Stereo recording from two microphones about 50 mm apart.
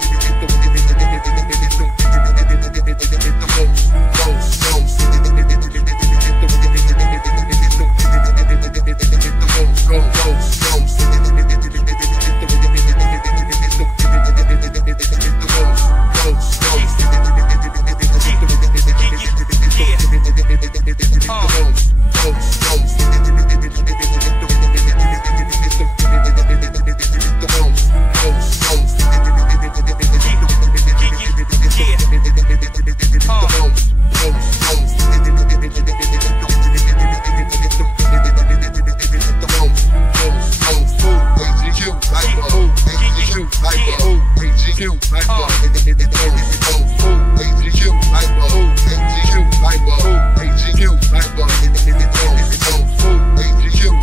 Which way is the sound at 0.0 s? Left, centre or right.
Left.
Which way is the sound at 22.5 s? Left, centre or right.
Centre.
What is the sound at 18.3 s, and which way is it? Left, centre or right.
Music, left.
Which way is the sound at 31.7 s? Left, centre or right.
Centre.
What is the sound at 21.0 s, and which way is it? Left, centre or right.
Music, left.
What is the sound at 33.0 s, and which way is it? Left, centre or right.
Music, left.